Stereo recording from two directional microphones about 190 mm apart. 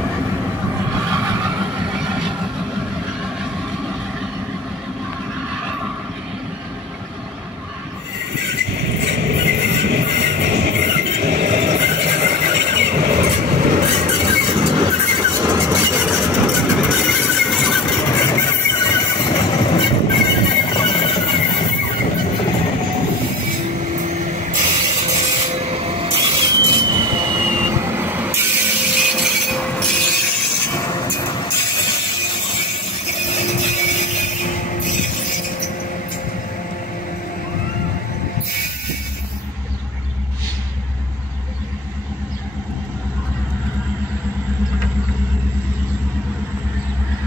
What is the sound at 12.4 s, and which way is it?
Vehicle, 65° right (ahead or behind).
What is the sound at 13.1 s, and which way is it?
Vehicle, 40° right (ahead or behind).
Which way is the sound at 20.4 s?
25° left (ahead or behind).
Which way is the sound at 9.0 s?
70° right (ahead or behind).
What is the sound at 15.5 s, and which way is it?
Vehicle, 10° right (ahead or behind).